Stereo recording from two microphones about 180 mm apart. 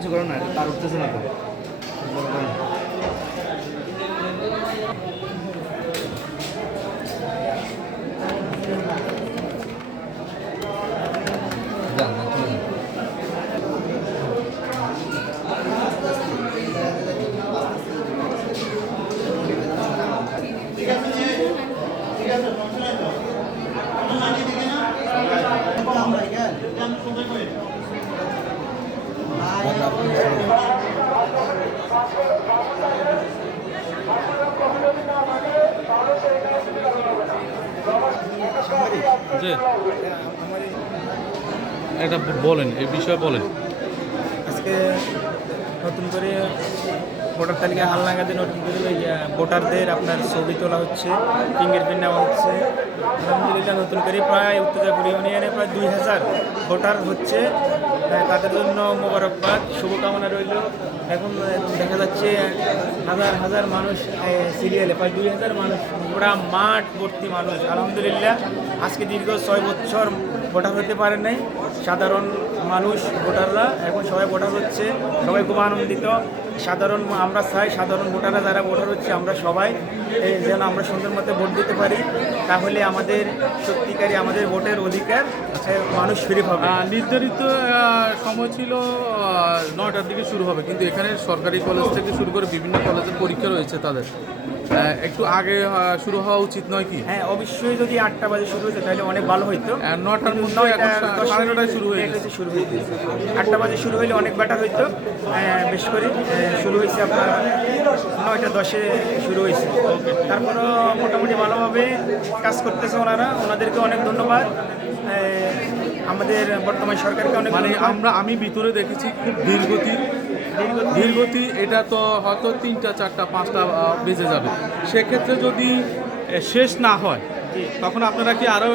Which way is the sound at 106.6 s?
10° right (ahead or behind).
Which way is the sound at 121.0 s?
15° right (ahead or behind).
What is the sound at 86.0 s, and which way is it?
Speech, 15° right (ahead or behind).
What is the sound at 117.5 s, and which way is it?
A man's voice, 15° right (ahead or behind).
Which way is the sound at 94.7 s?
15° right (ahead or behind).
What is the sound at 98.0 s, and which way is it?
Speech, 15° right (ahead or behind).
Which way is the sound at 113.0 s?
Centre (ahead or behind).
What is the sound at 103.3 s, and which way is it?
A man's voice, 5° right (ahead or behind).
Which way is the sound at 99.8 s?
15° right (ahead or behind).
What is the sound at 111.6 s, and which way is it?
A man's voice, 10° right (ahead or behind).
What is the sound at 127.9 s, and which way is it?
A man's voice, 10° right (ahead or behind).